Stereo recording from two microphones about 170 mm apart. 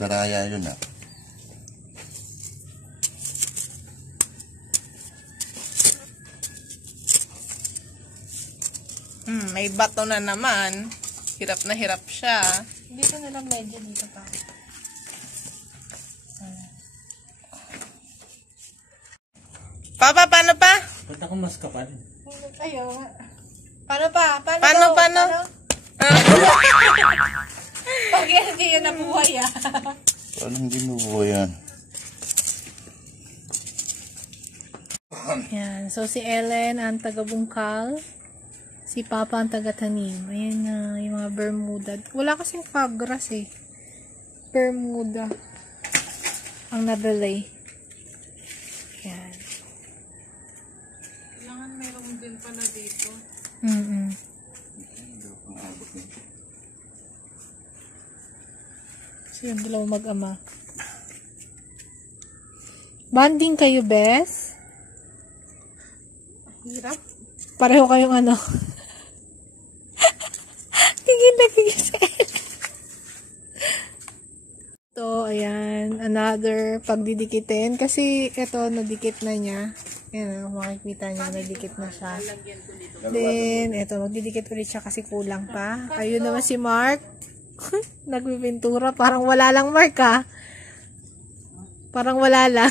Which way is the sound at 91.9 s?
10° left (ahead or behind).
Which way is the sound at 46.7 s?
10° left (ahead or behind).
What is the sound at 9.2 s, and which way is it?
Speech, centre (ahead or behind).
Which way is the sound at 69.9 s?
30° left (ahead or behind).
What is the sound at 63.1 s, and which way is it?
A woman's voice, 20° left (ahead or behind).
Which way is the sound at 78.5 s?
Centre (ahead or behind).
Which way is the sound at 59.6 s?
35° left (ahead or behind).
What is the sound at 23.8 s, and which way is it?
A woman's voice, 40° right (ahead or behind).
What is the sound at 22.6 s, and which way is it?
A woman's voice, 45° right (ahead or behind).